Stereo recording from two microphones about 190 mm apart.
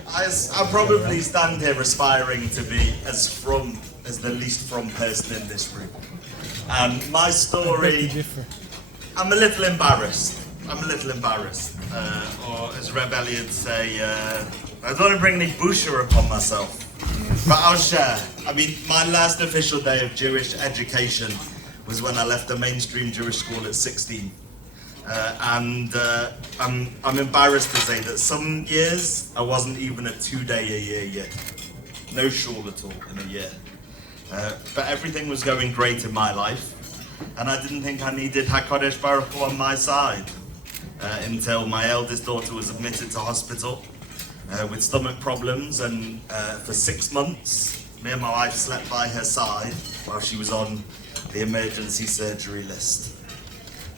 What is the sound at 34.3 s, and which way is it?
Speech, 5° right (ahead or behind).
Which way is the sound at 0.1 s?
20° right (ahead or behind).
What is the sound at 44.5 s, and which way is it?
Speech, 5° right (ahead or behind).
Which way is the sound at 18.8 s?
45° right (ahead or behind).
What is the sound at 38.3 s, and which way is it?
Speech, 10° right (ahead or behind).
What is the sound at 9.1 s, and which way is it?
A man's voice, 15° right (ahead or behind).